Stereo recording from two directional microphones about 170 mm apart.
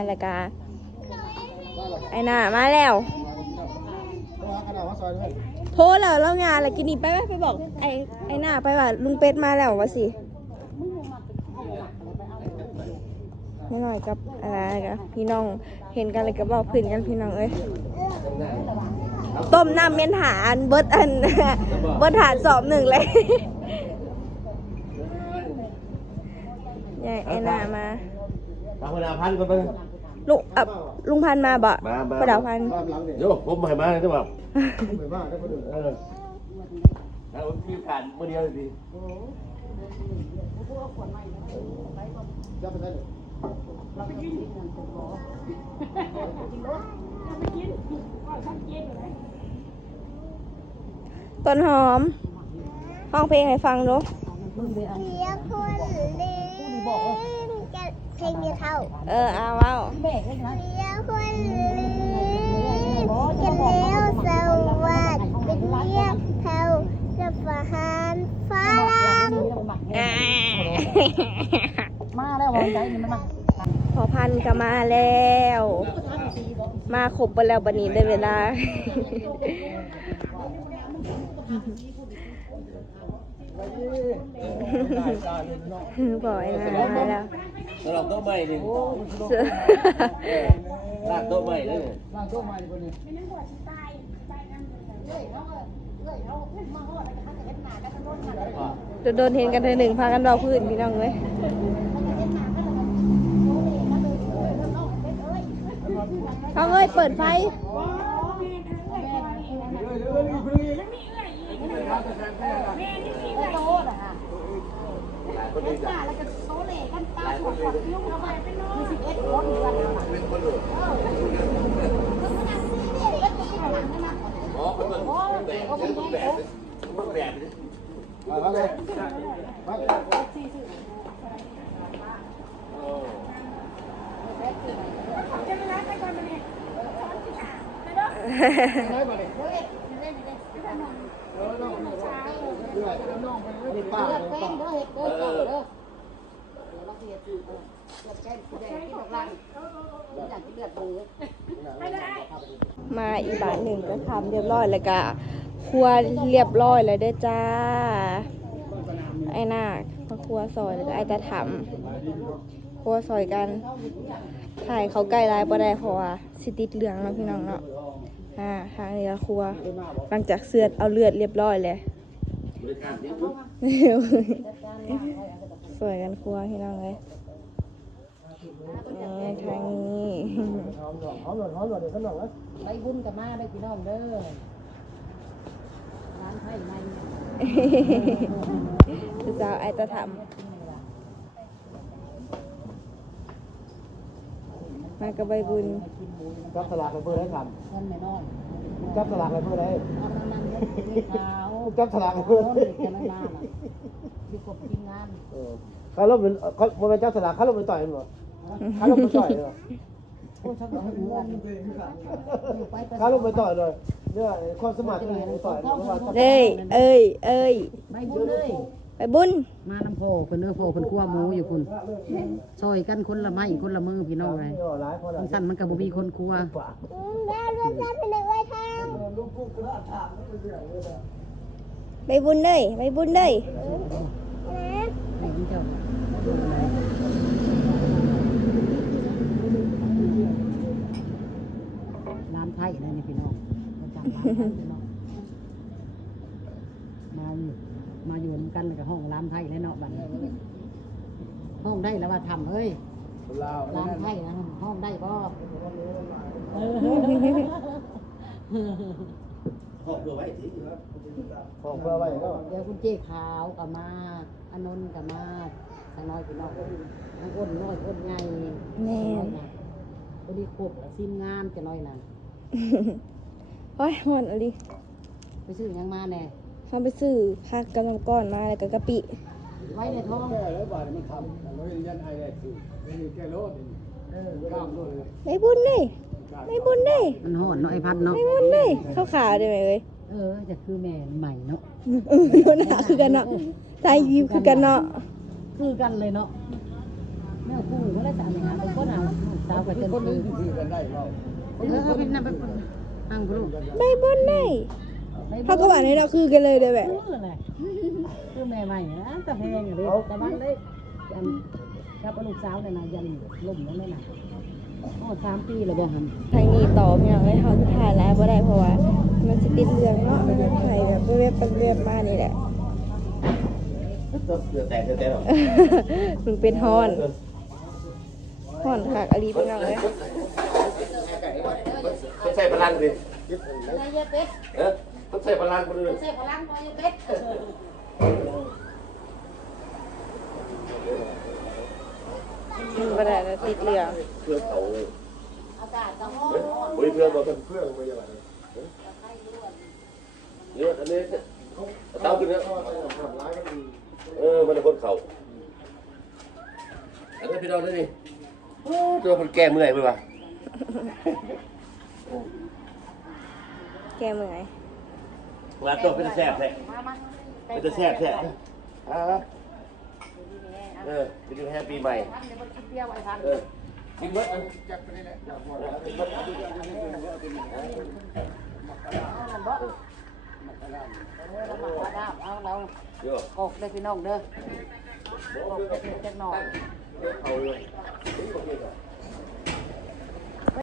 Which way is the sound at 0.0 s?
Centre (ahead or behind).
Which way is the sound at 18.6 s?
35° left (ahead or behind).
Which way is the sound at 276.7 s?
25° right (ahead or behind).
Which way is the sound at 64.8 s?
Centre (ahead or behind).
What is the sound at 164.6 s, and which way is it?
A woman's voice, 5° right (ahead or behind).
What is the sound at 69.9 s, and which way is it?
Bleat, 5° right (ahead or behind).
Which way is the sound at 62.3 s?
Centre (ahead or behind).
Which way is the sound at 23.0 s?
15° right (ahead or behind).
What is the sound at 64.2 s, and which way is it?
Child singing, 5° left (ahead or behind).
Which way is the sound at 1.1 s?
30° left (ahead or behind).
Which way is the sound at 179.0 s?
10° right (ahead or behind).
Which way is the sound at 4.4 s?
20° right (ahead or behind).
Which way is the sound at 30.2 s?
15° right (ahead or behind).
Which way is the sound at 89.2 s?
10° right (ahead or behind).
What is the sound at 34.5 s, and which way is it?
Speech, 10° right (ahead or behind).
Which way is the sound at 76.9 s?
10° right (ahead or behind).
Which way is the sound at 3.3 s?
35° left (ahead or behind).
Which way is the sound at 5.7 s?
30° right (ahead or behind).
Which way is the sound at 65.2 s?
30° left (ahead or behind).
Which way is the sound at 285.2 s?
20° right (ahead or behind).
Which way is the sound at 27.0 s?
15° right (ahead or behind).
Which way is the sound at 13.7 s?
20° right (ahead or behind).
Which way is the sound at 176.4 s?
Centre (ahead or behind).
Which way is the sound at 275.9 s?
30° right (ahead or behind).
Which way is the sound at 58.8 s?
10° right (ahead or behind).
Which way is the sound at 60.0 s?
25° left (ahead or behind).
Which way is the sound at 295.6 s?
40° right (ahead or behind).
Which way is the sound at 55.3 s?
15° right (ahead or behind).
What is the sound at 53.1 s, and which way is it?
A woman's voice, 15° right (ahead or behind).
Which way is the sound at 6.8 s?
30° right (ahead or behind).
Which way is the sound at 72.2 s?
10° left (ahead or behind).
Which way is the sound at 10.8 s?
30° left (ahead or behind).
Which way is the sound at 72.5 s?
10° right (ahead or behind).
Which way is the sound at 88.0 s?
45° right (ahead or behind).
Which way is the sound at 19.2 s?
15° right (ahead or behind).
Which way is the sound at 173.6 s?
25° right (ahead or behind).